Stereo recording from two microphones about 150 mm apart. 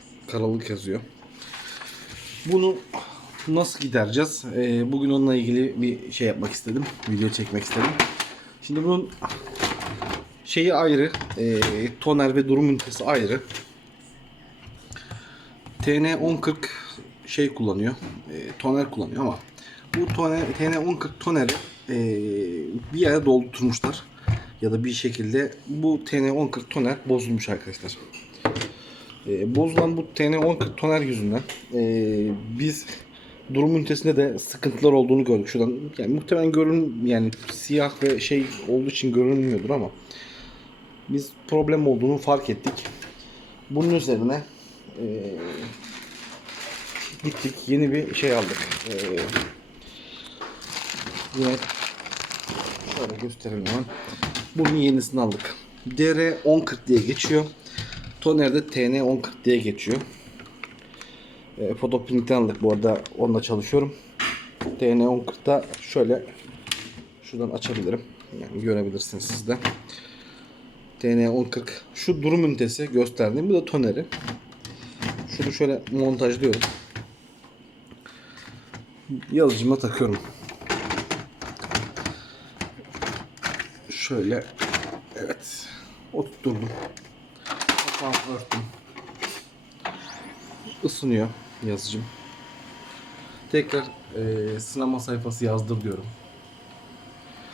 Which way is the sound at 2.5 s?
35° right (ahead or behind).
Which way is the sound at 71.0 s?
5° right (ahead or behind).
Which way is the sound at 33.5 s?
5° left (ahead or behind).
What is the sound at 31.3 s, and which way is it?
Speech, 15° left (ahead or behind).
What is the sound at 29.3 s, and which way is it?
Speech, 5° left (ahead or behind).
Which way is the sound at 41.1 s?
10° left (ahead or behind).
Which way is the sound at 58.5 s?
5° right (ahead or behind).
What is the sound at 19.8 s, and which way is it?
Speech, 5° left (ahead or behind).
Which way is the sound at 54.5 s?
15° right (ahead or behind).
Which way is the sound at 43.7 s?
35° left (ahead or behind).